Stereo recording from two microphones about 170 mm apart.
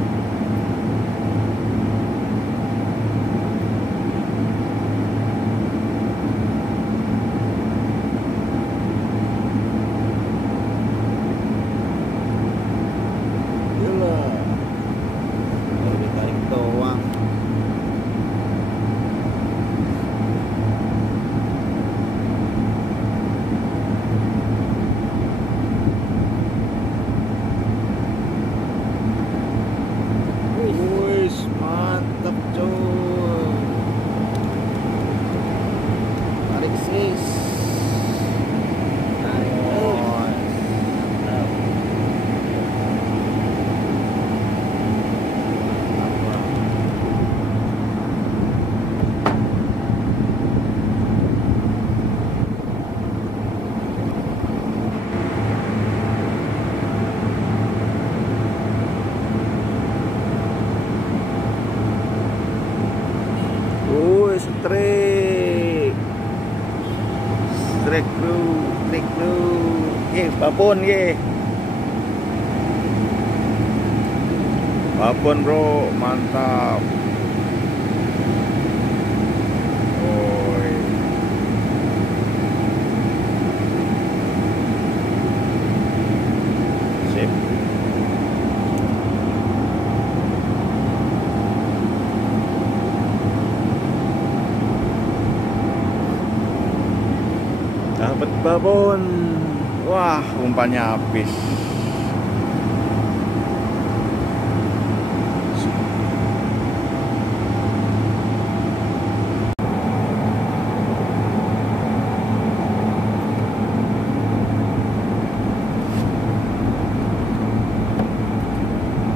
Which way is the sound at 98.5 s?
15° right (ahead or behind).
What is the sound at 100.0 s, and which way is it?
Speech, centre (ahead or behind).